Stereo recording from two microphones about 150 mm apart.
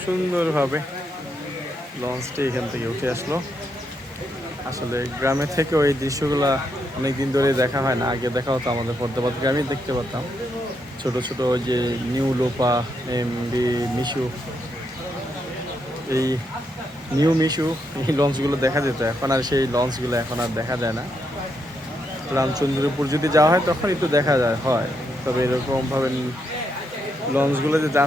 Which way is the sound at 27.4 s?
15° right (ahead or behind).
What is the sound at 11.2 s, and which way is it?
Speech, 25° right (ahead or behind).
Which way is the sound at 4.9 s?
20° right (ahead or behind).